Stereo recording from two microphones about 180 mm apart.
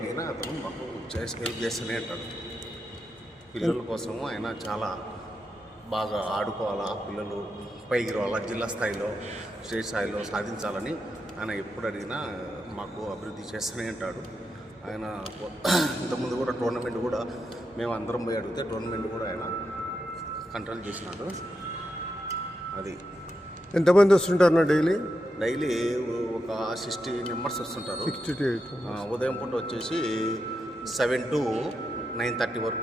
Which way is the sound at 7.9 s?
5° right (ahead or behind).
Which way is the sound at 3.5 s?
Centre (ahead or behind).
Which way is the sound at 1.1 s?
5° left (ahead or behind).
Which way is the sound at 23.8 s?
5° left (ahead or behind).